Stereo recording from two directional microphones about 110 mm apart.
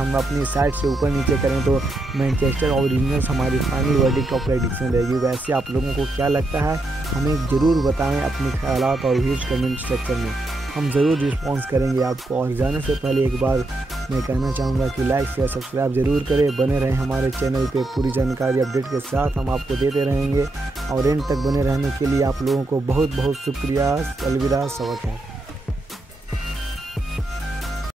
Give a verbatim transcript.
हम अपनी साइड से ऊपर नीचे करें तो मैनचेस्टर ओरिजिनल्स हमारी फाइनल वर्डिक्ट ऑफ प्रेडिक्शन रहेगी। वैसे आप लोगों को क्या लगता है हमें ज़रूर बताएं अपने ख्यालात और व्यूज़ कमेंट सेक्शन में, हम ज़रूर रिस्पॉन्स करेंगे आपको। और जाने से पहले एक बार मैं कहना चाहूँगा कि लाइक शेयर सब्सक्राइब ज़रूर करें, बने रहें हमारे चैनल पे। पूरी जानकारी अपडेट के साथ हम आपको देते रहेंगे और एंड तक बने रहने के लिए आप लोगों को बहुत बहुत शुक्रिया। अलविदा, सबक है।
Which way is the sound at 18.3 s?
25° right (ahead or behind).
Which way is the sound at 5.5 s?
25° right (ahead or behind).